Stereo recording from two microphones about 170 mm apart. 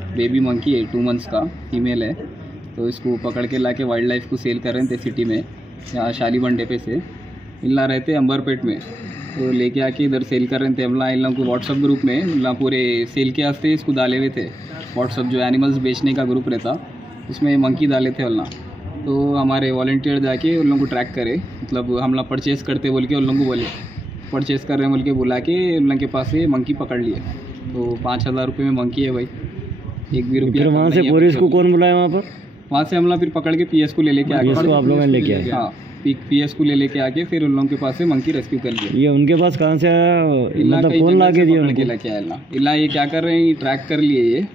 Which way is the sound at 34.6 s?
90° right.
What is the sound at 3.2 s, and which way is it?
Speech, 5° right (ahead or behind).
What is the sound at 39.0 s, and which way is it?
Speech, 90° right.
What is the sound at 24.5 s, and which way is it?
Speech, 5° right (ahead or behind).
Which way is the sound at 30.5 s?
90° right.